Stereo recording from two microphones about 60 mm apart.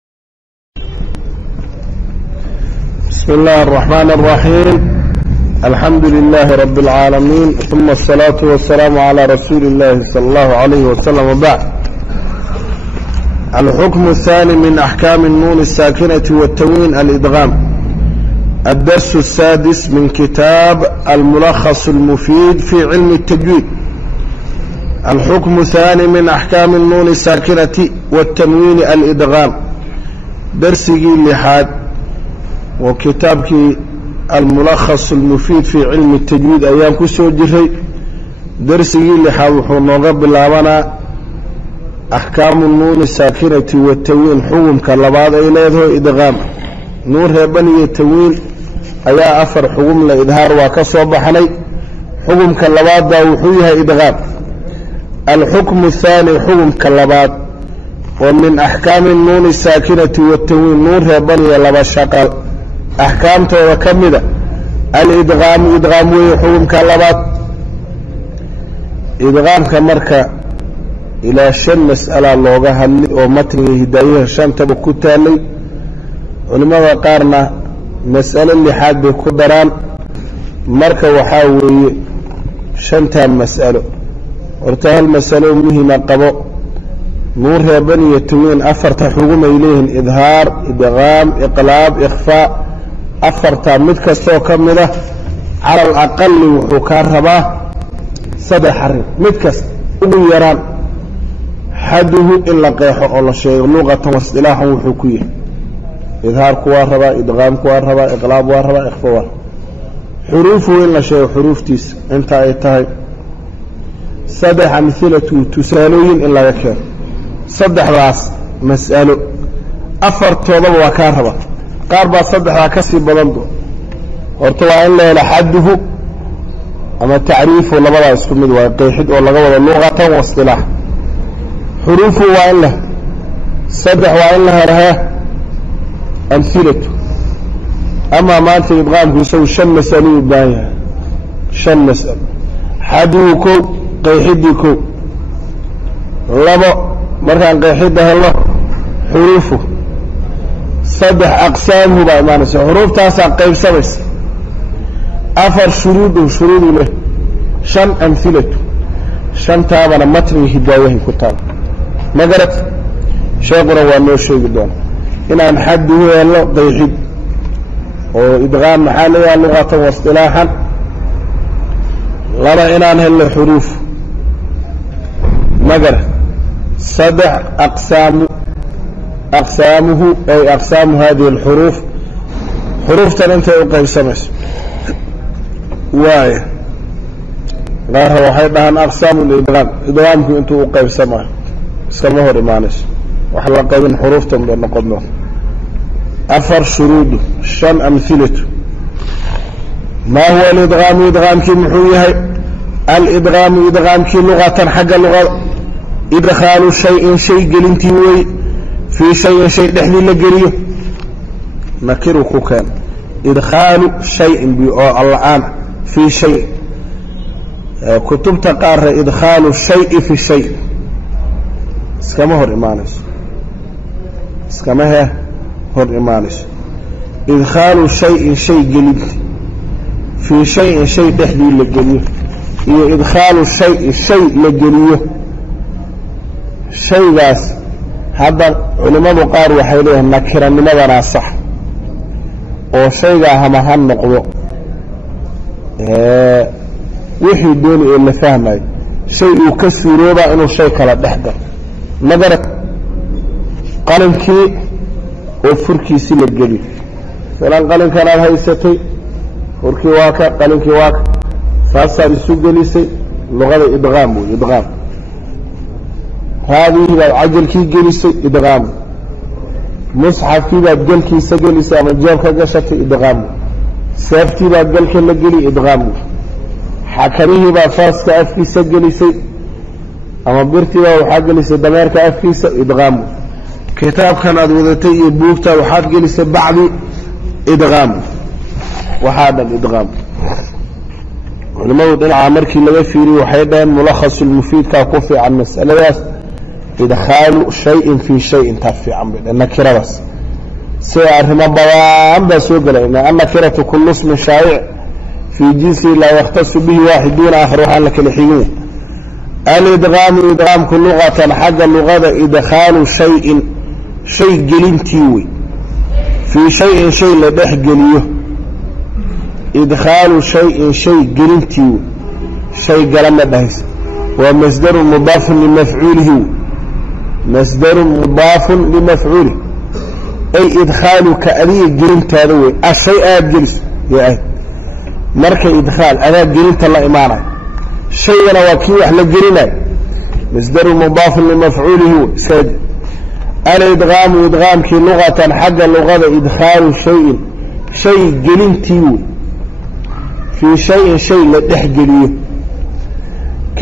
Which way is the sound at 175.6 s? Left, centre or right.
Right.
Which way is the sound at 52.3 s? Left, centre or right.
Centre.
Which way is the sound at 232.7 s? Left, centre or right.
Right.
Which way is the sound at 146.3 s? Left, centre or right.
Right.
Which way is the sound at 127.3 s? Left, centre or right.
Centre.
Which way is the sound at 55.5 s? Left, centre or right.
Right.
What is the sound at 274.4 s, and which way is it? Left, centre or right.
A man's voice, right.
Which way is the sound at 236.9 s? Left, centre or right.
Right.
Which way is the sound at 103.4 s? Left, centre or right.
Right.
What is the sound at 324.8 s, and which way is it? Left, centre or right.
A man's voice, centre.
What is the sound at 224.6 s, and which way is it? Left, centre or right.
A man's voice, right.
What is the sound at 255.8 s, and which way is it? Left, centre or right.
Speech, right.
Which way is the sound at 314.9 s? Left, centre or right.
Centre.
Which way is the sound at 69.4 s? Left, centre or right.
Centre.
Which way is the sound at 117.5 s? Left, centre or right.
Centre.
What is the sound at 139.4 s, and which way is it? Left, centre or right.
A man's voice, right.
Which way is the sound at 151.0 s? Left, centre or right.
Right.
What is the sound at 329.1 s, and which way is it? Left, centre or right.
A man's voice, right.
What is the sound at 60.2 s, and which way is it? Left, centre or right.
A man's voice, right.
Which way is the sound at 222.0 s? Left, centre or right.
Right.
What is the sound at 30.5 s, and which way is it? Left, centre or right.
A man's voice, right.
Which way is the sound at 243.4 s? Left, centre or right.
Centre.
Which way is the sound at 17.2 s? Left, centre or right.
Right.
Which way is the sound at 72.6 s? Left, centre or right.
Right.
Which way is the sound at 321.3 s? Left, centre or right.
Right.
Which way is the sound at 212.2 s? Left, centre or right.
Right.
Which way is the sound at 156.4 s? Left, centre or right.
Right.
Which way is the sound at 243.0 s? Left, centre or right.
Centre.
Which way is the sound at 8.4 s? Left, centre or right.
Right.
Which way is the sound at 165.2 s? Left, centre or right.
Right.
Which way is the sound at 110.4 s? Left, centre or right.
Right.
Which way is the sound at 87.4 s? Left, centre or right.
Right.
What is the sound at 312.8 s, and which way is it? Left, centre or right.
A man's voice, right.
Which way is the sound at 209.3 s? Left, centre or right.
Right.